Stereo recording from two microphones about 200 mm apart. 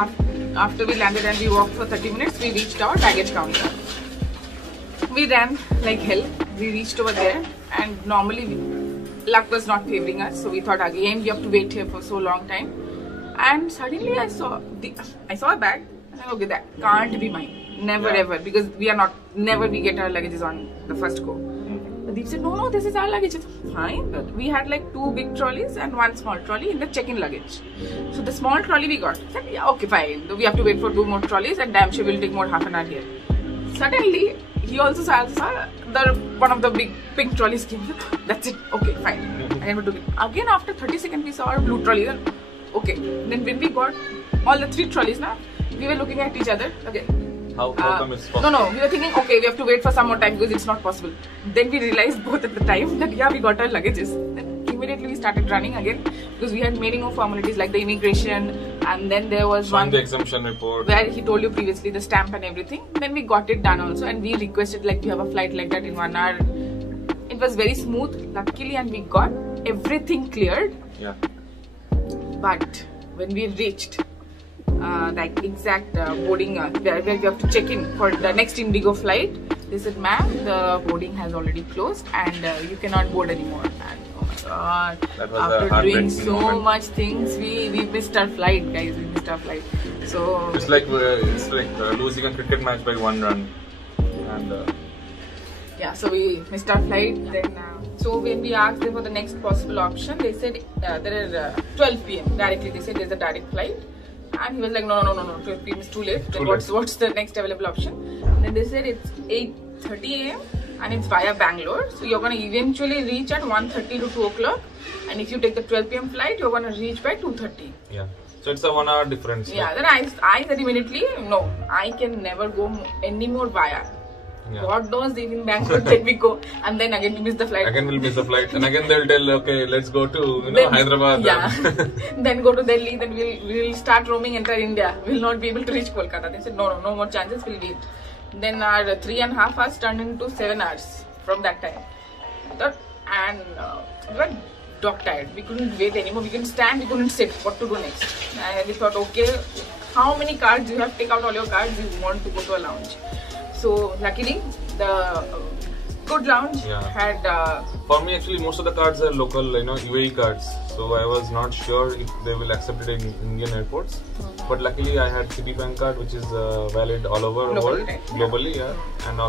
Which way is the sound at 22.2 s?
Centre (ahead or behind).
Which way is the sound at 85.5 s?
15° left (ahead or behind).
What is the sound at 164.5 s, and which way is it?
A man's voice, 20° left (ahead or behind).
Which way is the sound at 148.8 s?
Centre (ahead or behind).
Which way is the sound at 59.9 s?
25° left (ahead or behind).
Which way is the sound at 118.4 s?
20° left (ahead or behind).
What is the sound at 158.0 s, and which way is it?
A man's voice, 20° left (ahead or behind).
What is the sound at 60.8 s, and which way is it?
Speech, centre (ahead or behind).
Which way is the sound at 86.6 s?
5° right (ahead or behind).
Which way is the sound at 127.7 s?
25° left (ahead or behind).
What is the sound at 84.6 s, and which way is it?
A woman's voice, centre (ahead or behind).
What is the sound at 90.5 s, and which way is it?
Speech, 15° left (ahead or behind).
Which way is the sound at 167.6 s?
20° left (ahead or behind).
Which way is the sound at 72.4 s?
Centre (ahead or behind).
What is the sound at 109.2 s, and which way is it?
A woman's voice, centre (ahead or behind).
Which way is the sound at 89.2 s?
Centre (ahead or behind).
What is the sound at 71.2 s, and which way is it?
Music, centre (ahead or behind).